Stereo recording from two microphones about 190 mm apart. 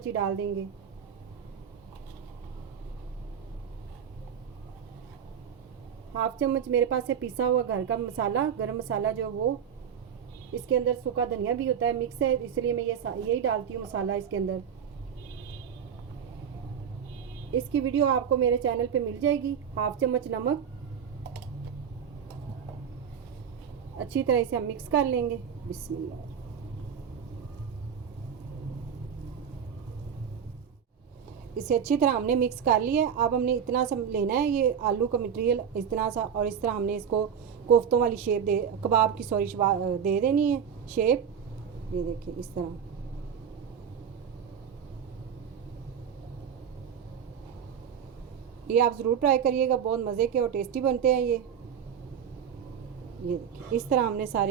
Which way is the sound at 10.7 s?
90° right.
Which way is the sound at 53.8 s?
50° right (ahead or behind).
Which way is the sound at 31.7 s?
50° right (ahead or behind).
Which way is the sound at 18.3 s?
90° right.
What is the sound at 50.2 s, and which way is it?
A woman's voice, 45° right (ahead or behind).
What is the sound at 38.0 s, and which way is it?
A woman's voice, 45° right (ahead or behind).